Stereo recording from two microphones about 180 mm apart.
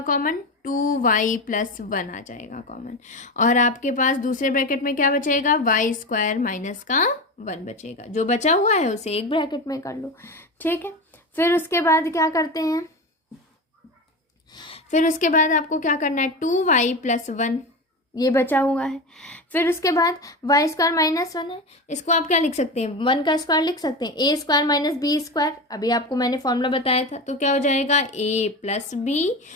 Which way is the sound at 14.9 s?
45° left (ahead or behind).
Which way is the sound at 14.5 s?
25° left (ahead or behind).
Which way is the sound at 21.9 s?
40° left (ahead or behind).